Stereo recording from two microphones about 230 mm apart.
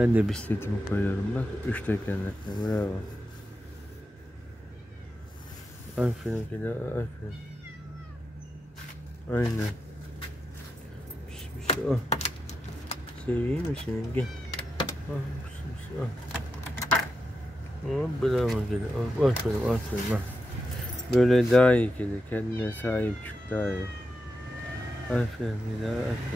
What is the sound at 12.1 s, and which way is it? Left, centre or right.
Typing, left.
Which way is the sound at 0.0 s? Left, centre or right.
Centre.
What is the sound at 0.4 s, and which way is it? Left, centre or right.
Speech, centre.